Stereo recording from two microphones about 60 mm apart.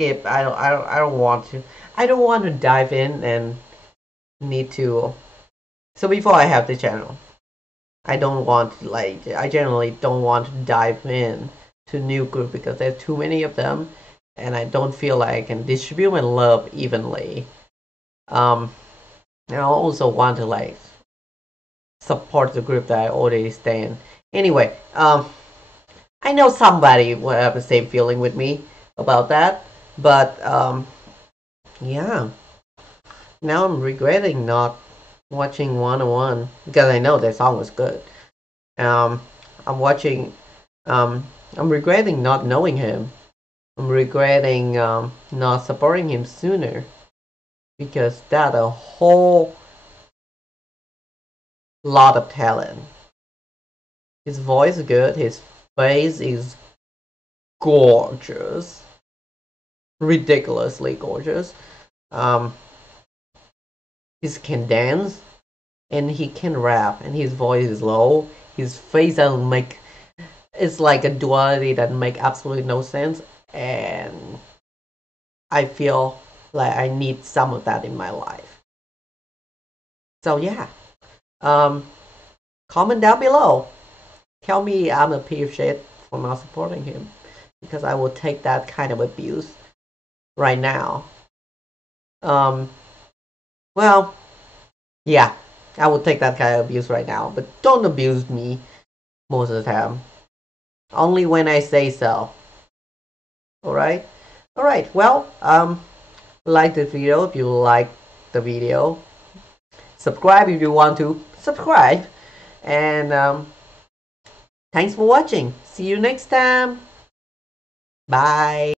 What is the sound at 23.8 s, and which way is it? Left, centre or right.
Speech, centre.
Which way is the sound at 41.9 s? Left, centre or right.
Centre.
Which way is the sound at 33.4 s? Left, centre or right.
Centre.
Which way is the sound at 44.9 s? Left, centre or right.
Centre.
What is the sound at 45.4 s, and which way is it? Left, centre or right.
Speech, centre.